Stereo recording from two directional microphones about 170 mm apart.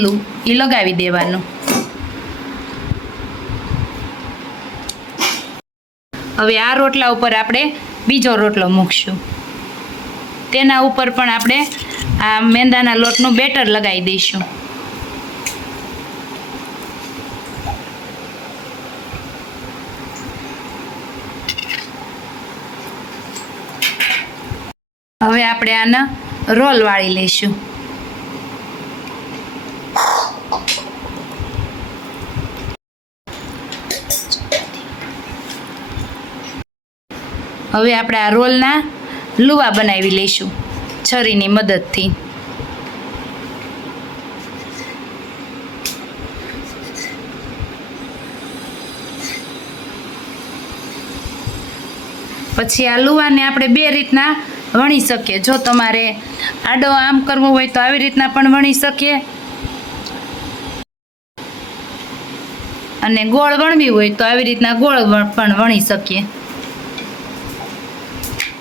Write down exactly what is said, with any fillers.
એ લગાવી દેવાનું. હવે આ રોટલા ઉપર આપણે બીજો રોટલો મૂકશું. તેના ઉપર પણ આપણે આ મેંદાના લોટનું બેટર લગાવી દઈશું. હવે આપણે આના રોલ વાળી લઈશું. હવે આપણે આ રોલના લુવા બનાવી લઈશું છરીની મદદથી. પછી આ લુવાને આપણે બે રીતના વણી શકીએ. જો તમારે આડો આમ કરવો હોય તો આવી રીતના પણ વણી શકીએ, અને ગોળ વણવી હોય તો આવી રીતના ગોળ પણ વણી શકીએ.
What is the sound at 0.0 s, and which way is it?
Speech, 5° left (ahead or behind).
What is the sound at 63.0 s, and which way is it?
Speech, 5° left (ahead or behind).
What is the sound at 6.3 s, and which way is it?
Speech, centre (ahead or behind).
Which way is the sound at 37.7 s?
Centre (ahead or behind).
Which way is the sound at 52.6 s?
15° left (ahead or behind).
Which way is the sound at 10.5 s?
5° left (ahead or behind).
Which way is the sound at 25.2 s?
10° left (ahead or behind).